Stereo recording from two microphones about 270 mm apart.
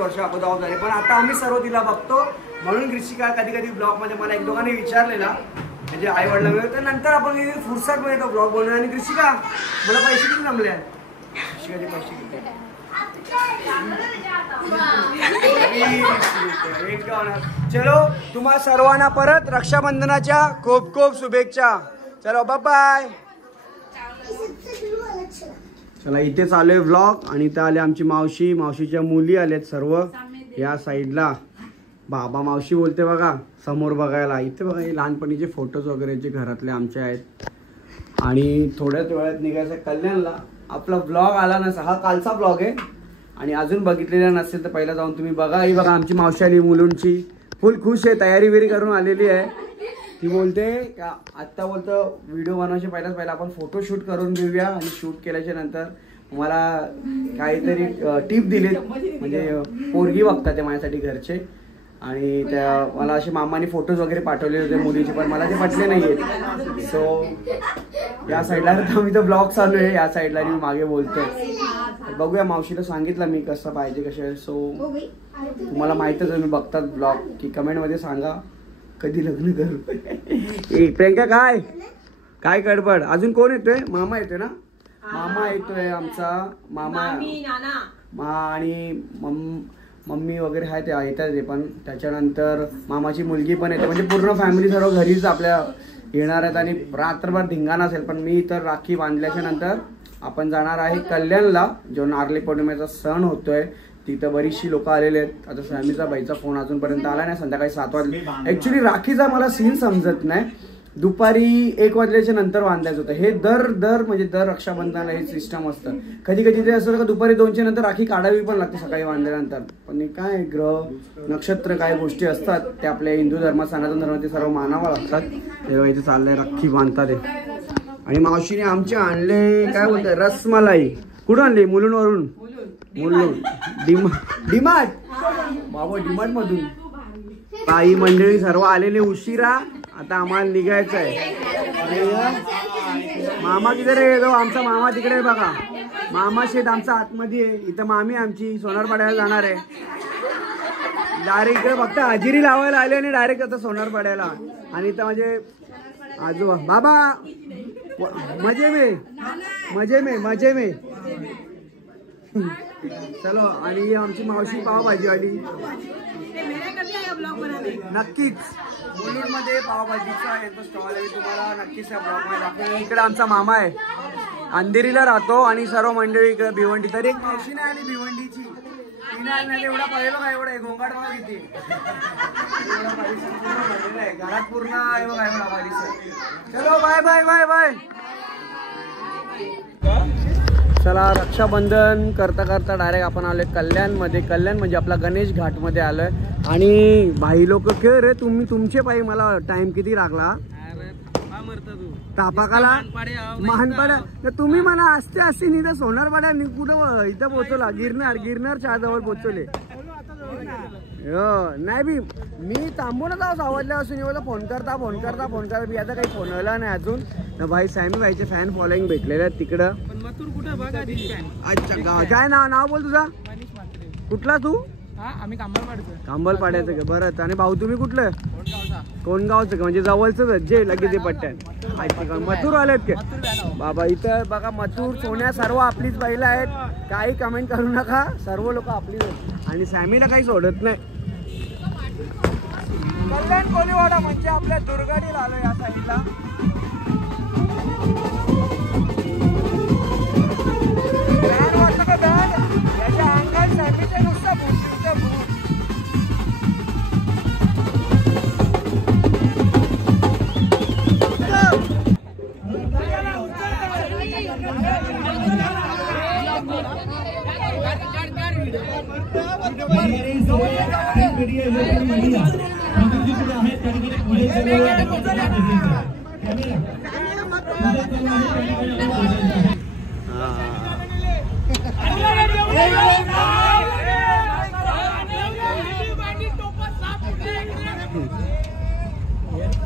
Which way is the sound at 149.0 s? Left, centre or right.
Right.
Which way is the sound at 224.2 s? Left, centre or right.
Centre.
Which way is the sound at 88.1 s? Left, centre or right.
Centre.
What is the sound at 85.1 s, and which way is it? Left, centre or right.
Speech, centre.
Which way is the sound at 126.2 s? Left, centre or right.
Right.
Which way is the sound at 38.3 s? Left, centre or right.
Left.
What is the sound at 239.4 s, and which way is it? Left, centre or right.
Speech, right.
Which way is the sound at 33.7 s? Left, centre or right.
Centre.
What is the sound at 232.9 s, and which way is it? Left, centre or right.
Speech, centre.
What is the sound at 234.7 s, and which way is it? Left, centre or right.
Speech, left.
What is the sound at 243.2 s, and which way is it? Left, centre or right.
Speech, left.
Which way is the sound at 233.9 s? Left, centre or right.
Left.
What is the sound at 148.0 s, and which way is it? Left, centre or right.
Speech, centre.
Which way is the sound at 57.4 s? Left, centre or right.
Centre.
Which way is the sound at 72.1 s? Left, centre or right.
Centre.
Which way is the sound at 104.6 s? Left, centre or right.
Centre.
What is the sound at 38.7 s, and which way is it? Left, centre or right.
A man's voice, centre.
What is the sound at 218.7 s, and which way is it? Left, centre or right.
Speech, centre.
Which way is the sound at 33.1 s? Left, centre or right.
Centre.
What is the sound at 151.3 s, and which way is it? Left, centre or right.
A man's voice, centre.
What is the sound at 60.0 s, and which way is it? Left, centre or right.
A man's voice, centre.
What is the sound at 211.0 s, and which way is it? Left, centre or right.
Speech, right.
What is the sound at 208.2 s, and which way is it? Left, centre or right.
Speech, centre.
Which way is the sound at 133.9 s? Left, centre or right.
Centre.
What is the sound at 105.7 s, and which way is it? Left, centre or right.
A man's voice, centre.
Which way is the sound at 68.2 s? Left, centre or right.
Centre.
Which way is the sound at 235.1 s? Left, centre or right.
Centre.